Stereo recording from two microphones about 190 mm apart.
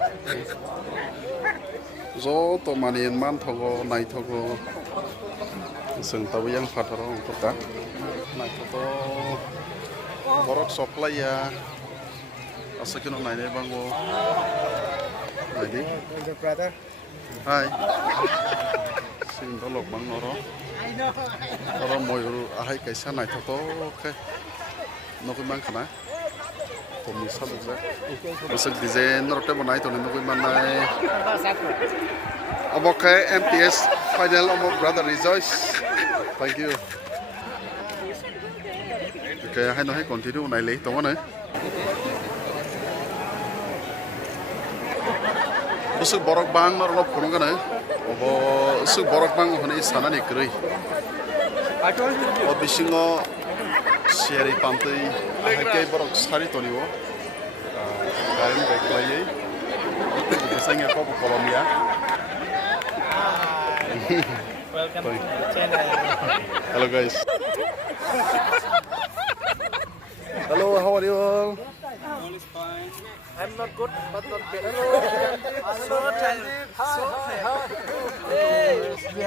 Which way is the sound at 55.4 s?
10° left (ahead or behind).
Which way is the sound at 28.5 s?
5° left (ahead or behind).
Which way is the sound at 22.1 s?
Centre (ahead or behind).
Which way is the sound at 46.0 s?
Centre (ahead or behind).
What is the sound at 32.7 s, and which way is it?
Speech, 5° right (ahead or behind).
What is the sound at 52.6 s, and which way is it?
Speech, 5° left (ahead or behind).